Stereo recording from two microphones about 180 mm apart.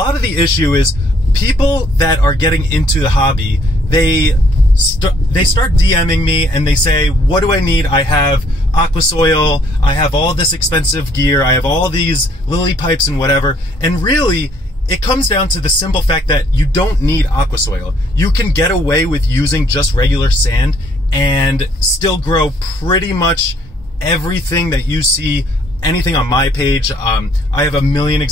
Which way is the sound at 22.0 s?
25° left (ahead or behind).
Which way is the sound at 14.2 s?
25° left (ahead or behind).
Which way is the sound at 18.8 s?
20° left (ahead or behind).